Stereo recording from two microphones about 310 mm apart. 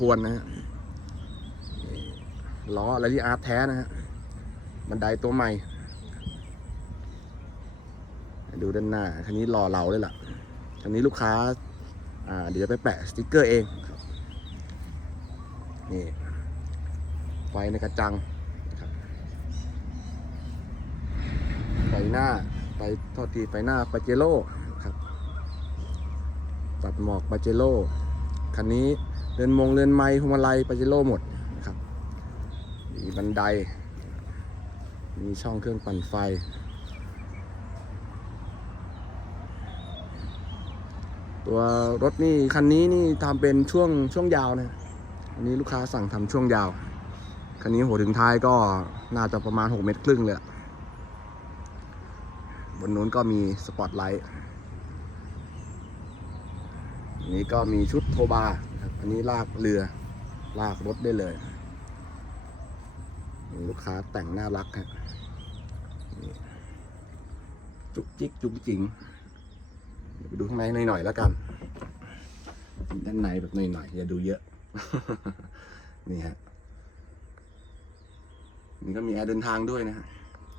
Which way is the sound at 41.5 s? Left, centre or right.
Centre.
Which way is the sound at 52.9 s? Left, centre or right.
Centre.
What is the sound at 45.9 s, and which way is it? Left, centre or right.
Speech, centre.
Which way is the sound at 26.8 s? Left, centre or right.
Centre.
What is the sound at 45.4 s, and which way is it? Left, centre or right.
Speech, centre.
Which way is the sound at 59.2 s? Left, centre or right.
Centre.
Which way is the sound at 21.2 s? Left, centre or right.
Right.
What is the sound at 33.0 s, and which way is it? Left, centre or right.
Speech, centre.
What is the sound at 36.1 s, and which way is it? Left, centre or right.
Speech, centre.